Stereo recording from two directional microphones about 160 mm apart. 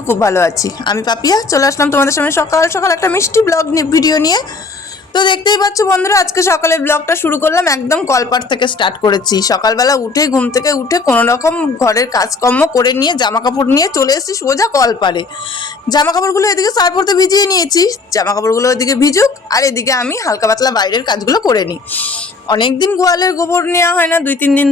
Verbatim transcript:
খুব ভালো আছি। আমি পাপিয়া চলে আসলাম তোমাদের সামনে সকাল সকাল একটা মিষ্টি ব্লগ ভিডিও নিয়ে। তো দেখতেই পাচ্ছ বন্ধুরা, আজকে সকালে ব্লগটা শুরু করলাম একদম কলপাট থেকে স্টার্ট করেছি। সকালবেলা উঠে ঘুম থেকে উঠে কোনো রকম ঘরের কাজকর্ম করে নিয়ে জামা কাপড় নিয়ে চলে এসেছি সোজা কলপাড়ে। জামা কাপড়গুলো এদিকে সারপোর্টে ভিজিয়ে নিয়েছি, জামা কাপড়গুলো ওইদিকে ভিজুক আর এদিকে আমি হালকা পাতলা বাইরের কাজগুলো করে নিই। অনেক দিন গোয়ালের গোবর নেওয়া হয় না, দুই তিন দিন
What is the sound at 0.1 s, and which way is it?
A woman's voice, 15° left (ahead or behind).